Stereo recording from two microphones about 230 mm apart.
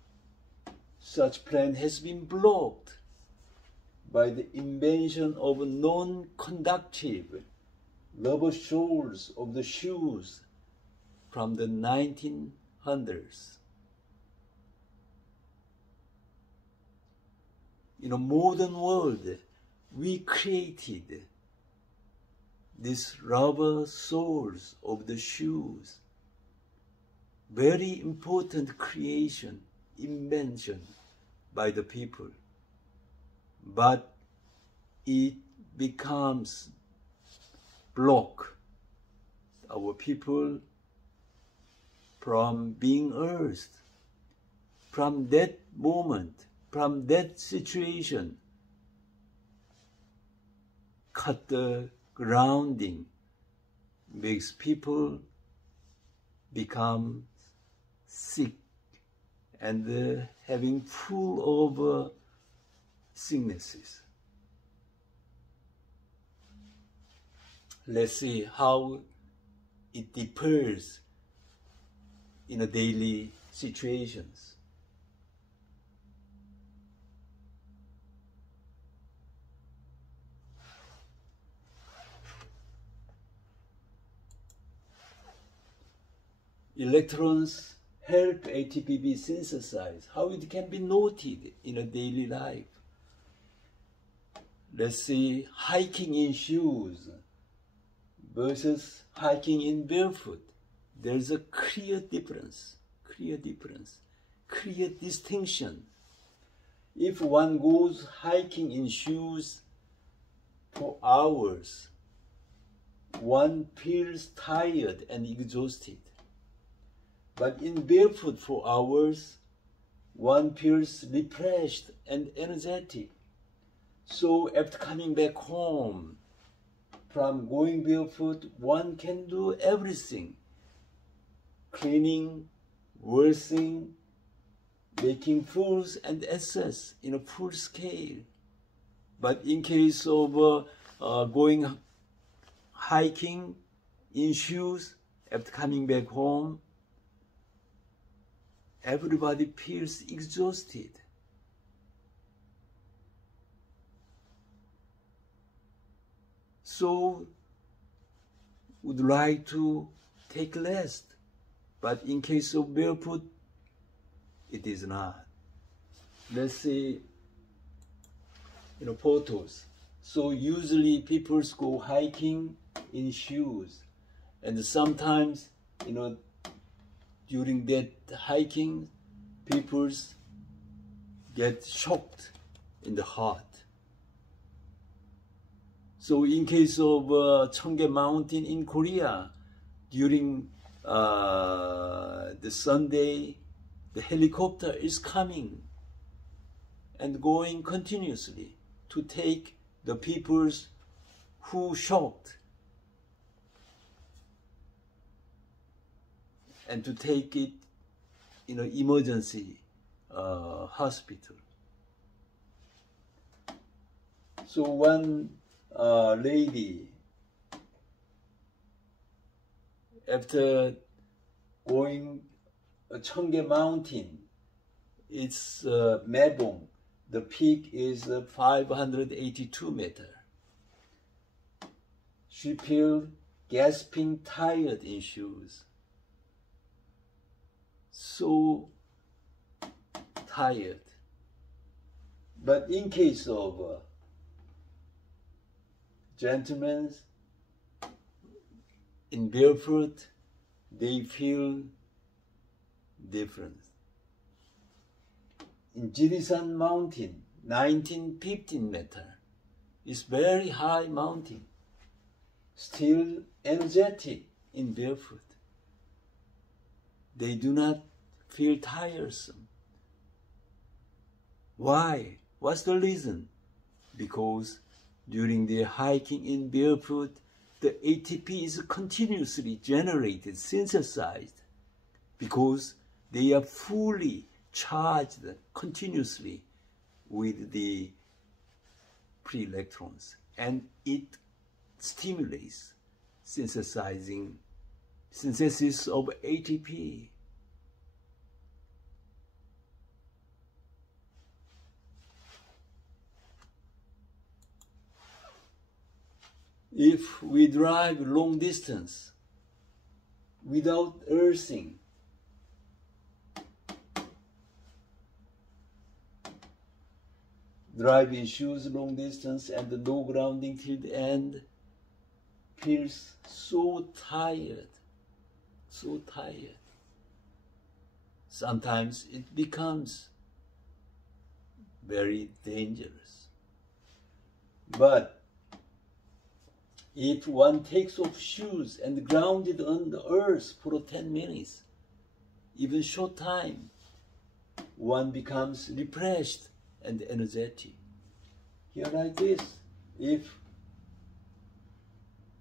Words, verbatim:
Such plan has been blocked by the invention of non-conductive rubber soles of the shoes from the nineteen hundreds. In a modern world, we created these rubber soles of the shoes. Very important creation, invention by the people. But it becomes block our people from being earthed. From that moment, from that situation, cut the grounding, makes people become sick and uh, having full of uh, sicknesses. Let's see how it differs in a daily situations. Electrons help A T P be synthesized, how it can be noted in a daily life. Let's see hiking in shoes versus hiking in barefoot. There's a clear difference, clear difference, clear distinction. If one goes hiking in shoes for hours, one feels tired and exhausted. But in barefoot for hours, one feels refreshed and energetic. So after coming back home from going barefoot, one can do everything. Cleaning, washing, making foods and excess in a full scale. But in case of uh, uh, going hiking in shoes, after coming back home, everybody feels exhausted. So, would like to take rest. But in case of barefoot, it is not. Let's see, you know, photos. So usually people go hiking in shoes. And sometimes, you know, during that hiking, people get shocked in the heart. So in case of uh, Cheonggye Mountain in Korea, during uh, the Sunday, the helicopter is coming and going continuously to take the peoples who shocked and to take it in an emergency uh, hospital. So one uh, lady, after going uh, Cheonggye Mountain, it's uh, Maebong, the peak is uh, five hundred eighty-two meters. She felt gasping, tired in shoes. So tired. But in case of uh, gentlemen in barefoot, they feel different. In Jirisan Mountain, nineteen fifteen meters, is very high mountain, still energetic in barefoot. They do not feel tiresome. Why? What's the reason? Because during their hiking in barefoot, the A T P is continuously generated, synthesized, because they are fully charged continuously with the free electrons, and it stimulates synthesizing synthesis of A T P. If we drive long distance without earthing, drive in shoes long distance and no grounding till the end, feels so tired, so tired. Sometimes it becomes very dangerous. But if one takes off shoes and grounded on the earth for ten minutes, even short time, one becomes refreshed and energetic. Here like this, if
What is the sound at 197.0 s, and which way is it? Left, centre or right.
Speech, centre.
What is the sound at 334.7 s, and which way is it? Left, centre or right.
Speech, centre.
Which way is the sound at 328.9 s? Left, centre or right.
Centre.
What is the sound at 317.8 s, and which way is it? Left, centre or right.
Speech, centre.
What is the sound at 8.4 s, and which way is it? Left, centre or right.
A man's voice, centre.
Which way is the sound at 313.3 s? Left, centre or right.
Centre.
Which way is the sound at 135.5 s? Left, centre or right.
Centre.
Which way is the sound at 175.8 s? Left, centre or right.
Centre.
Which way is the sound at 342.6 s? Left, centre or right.
Centre.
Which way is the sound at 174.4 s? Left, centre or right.
Centre.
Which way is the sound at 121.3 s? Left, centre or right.
Centre.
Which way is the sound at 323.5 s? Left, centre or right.
Centre.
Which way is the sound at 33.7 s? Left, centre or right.
Centre.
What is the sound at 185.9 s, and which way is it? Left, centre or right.
Speech, centre.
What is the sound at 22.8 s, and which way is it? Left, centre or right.
Speech, centre.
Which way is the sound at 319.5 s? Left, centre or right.
Centre.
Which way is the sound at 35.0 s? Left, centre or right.
Centre.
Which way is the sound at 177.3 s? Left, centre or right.
Centre.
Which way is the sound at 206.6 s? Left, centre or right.
Centre.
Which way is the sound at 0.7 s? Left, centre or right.
Centre.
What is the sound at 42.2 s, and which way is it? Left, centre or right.
Speech, centre.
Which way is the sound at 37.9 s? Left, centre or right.
Centre.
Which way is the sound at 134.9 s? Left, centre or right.
Centre.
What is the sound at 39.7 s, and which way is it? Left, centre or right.
Speech, centre.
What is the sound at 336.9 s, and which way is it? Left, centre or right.
Speech, left.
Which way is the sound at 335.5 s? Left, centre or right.
Centre.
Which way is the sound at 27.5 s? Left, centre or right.
Centre.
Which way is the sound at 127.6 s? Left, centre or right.
Centre.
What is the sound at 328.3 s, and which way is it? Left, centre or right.
Speech, centre.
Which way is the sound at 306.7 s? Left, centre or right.
Centre.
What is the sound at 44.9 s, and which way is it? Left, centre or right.
Speech, centre.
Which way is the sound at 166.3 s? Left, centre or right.
Centre.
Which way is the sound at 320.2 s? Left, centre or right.
Centre.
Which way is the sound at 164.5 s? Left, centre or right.
Centre.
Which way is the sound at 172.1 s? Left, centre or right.
Centre.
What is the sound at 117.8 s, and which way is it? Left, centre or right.
Speech, centre.